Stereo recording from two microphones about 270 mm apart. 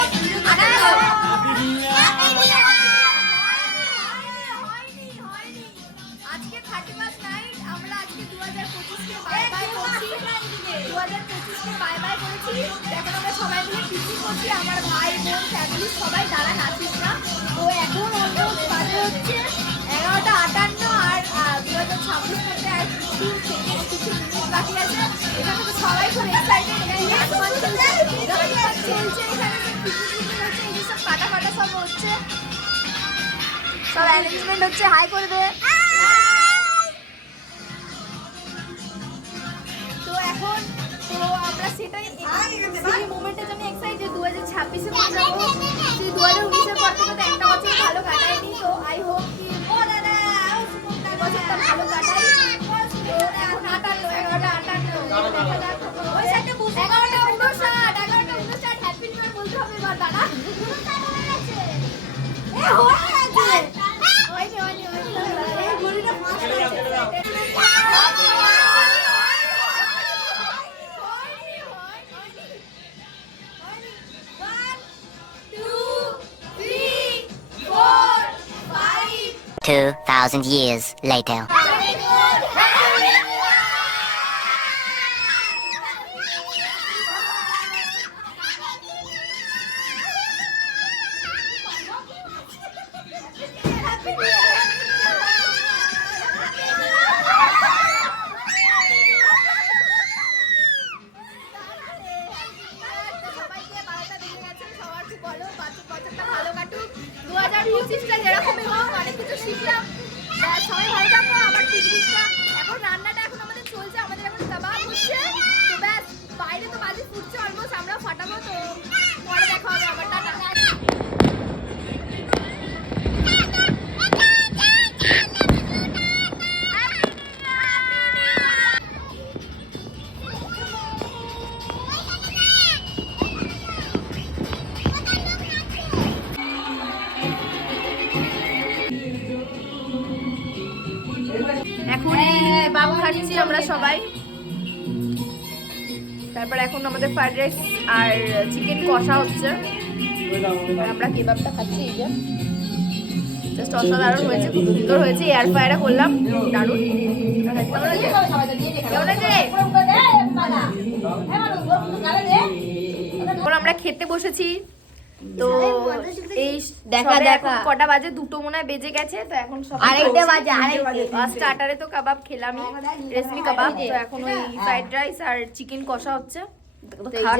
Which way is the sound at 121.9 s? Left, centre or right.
Centre.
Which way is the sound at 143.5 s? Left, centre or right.
Centre.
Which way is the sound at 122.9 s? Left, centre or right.
Centre.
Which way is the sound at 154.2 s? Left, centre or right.
Centre.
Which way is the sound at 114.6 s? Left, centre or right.
Left.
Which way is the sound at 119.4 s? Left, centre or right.
Left.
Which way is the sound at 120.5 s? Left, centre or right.
Centre.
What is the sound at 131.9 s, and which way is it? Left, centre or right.
Children playing, centre.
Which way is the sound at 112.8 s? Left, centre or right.
Centre.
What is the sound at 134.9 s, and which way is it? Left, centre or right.
Children playing, centre.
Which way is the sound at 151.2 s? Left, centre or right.
Centre.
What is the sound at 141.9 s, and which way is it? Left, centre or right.
Music, centre.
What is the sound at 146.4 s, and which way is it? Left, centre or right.
Speech, centre.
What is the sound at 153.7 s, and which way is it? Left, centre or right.
Speech, centre.